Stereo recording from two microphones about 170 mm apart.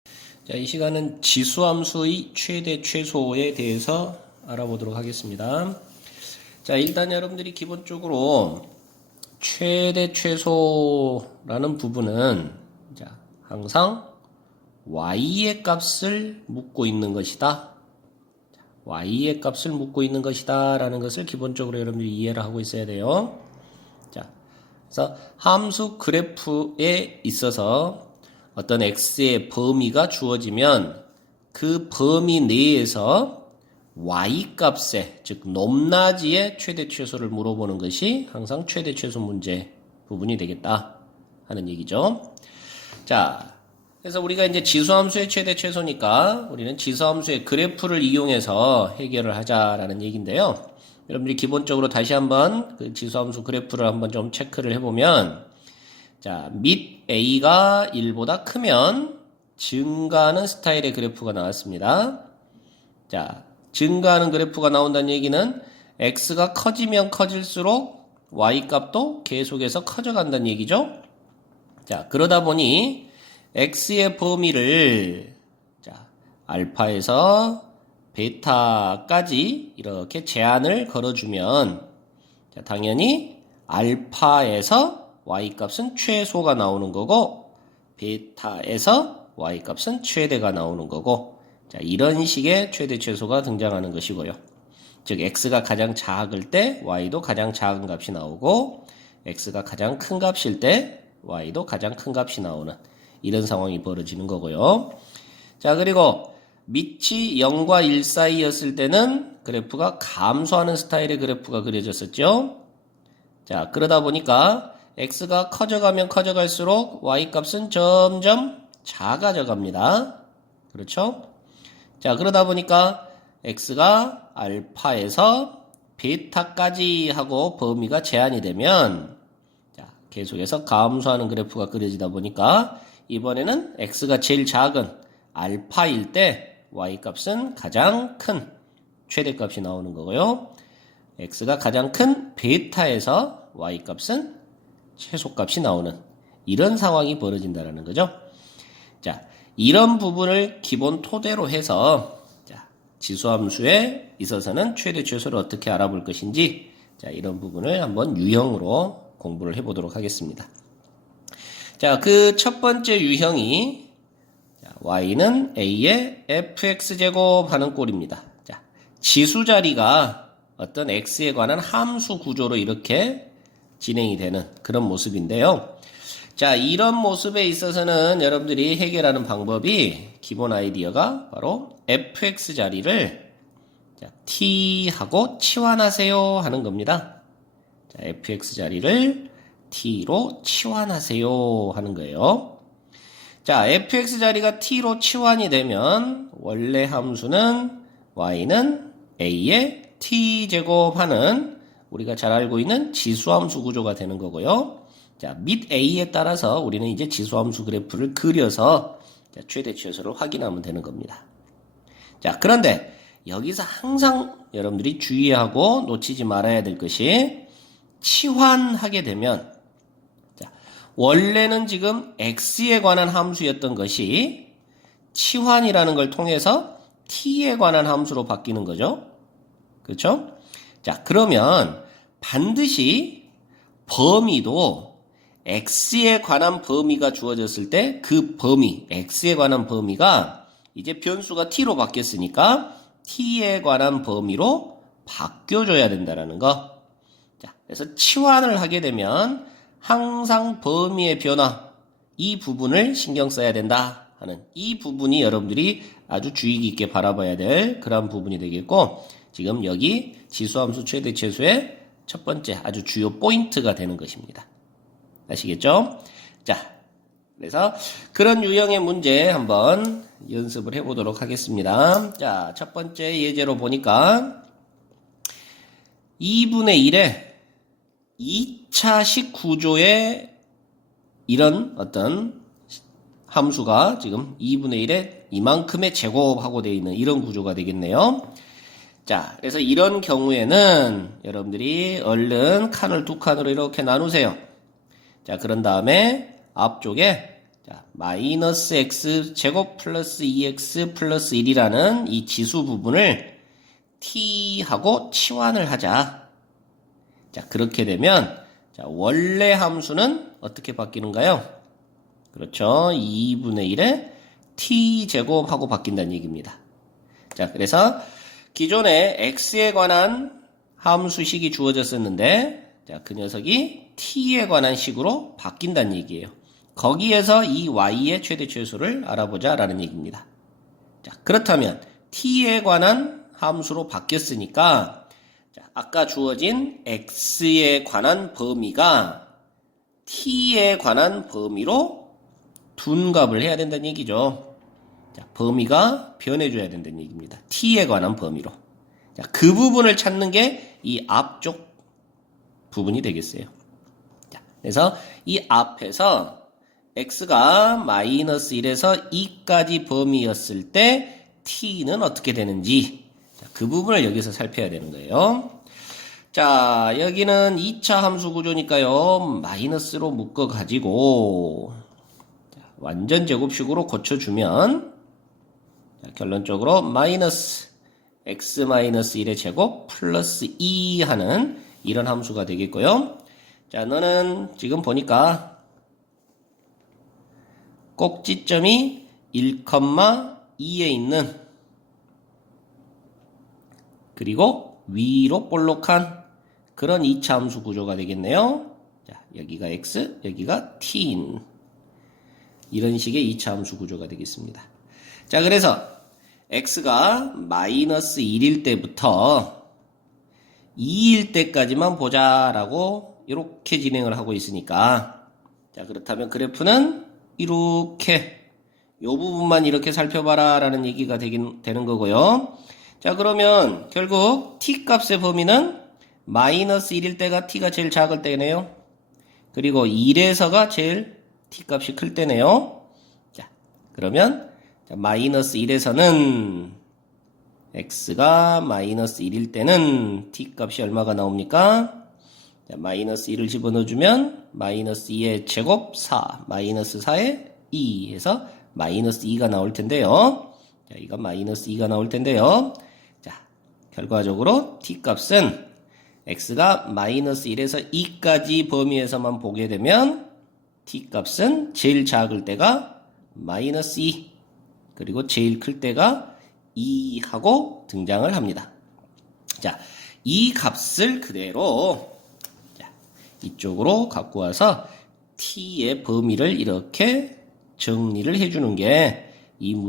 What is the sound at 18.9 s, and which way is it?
Speech, 30° left (ahead or behind).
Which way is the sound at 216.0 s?
30° left (ahead or behind).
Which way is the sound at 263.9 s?
30° left (ahead or behind).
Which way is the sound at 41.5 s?
30° left (ahead or behind).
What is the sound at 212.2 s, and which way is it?
Speech, 35° left (ahead or behind).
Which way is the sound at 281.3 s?
35° left (ahead or behind).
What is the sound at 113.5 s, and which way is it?
Speech, 35° left (ahead or behind).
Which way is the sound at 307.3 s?
35° left (ahead or behind).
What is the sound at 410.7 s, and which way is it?
A man's voice, 35° left (ahead or behind).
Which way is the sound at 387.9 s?
40° left (ahead or behind).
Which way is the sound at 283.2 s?
30° left (ahead or behind).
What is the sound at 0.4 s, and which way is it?
Speech, 35° left (ahead or behind).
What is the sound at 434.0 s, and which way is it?
Speech, 40° left (ahead or behind).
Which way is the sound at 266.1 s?
35° left (ahead or behind).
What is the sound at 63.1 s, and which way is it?
A man's voice, 30° left (ahead or behind).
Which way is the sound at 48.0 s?
30° left (ahead or behind).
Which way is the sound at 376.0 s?
35° left (ahead or behind).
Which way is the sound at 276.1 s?
35° left (ahead or behind).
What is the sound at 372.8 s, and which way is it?
Speech, 35° left (ahead or behind).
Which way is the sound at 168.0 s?
35° left (ahead or behind).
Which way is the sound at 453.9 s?
40° left (ahead or behind).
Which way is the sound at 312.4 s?
35° left (ahead or behind).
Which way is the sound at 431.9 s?
40° left (ahead or behind).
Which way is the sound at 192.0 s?
35° left (ahead or behind).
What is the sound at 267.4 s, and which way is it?
A man's voice, 35° left (ahead or behind).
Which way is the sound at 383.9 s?
35° left (ahead or behind).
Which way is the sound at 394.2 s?
40° left (ahead or behind).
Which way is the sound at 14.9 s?
30° left (ahead or behind).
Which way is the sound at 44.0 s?
30° left (ahead or behind).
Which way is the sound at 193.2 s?
35° left (ahead or behind).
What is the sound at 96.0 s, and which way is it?
Speech, 35° left (ahead or behind).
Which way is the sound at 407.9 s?
40° left (ahead or behind).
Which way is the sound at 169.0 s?
30° left (ahead or behind).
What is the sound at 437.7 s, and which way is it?
Speech, 40° left (ahead or behind).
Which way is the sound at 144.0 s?
30° left (ahead or behind).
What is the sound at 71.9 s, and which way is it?
A man's voice, 35° left (ahead or behind).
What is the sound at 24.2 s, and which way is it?
A man's voice, 30° left (ahead or behind).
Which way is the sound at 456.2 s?
40° left (ahead or behind).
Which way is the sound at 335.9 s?
30° left (ahead or behind).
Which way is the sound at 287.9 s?
30° left (ahead or behind).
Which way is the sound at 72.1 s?
30° left (ahead or behind).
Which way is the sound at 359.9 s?
35° left (ahead or behind).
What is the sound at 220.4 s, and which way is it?
A man's voice, 35° left (ahead or behind).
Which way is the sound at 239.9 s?
30° left (ahead or behind).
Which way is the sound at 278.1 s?
35° left (ahead or behind).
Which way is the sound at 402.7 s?
35° left (ahead or behind).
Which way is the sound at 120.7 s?
30° left (ahead or behind).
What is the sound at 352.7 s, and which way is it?
A man's voice, 35° left (ahead or behind).